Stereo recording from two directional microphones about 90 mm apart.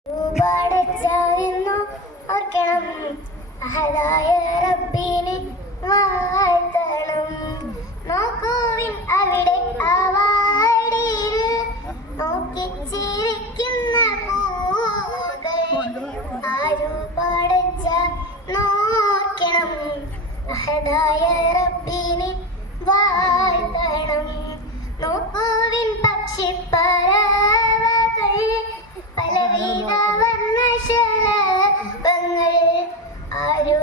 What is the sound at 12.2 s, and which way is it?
Child singing, 45° left (ahead or behind).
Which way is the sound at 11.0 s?
40° left (ahead or behind).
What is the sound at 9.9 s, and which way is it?
Child singing, 55° left (ahead or behind).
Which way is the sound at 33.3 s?
40° left (ahead or behind).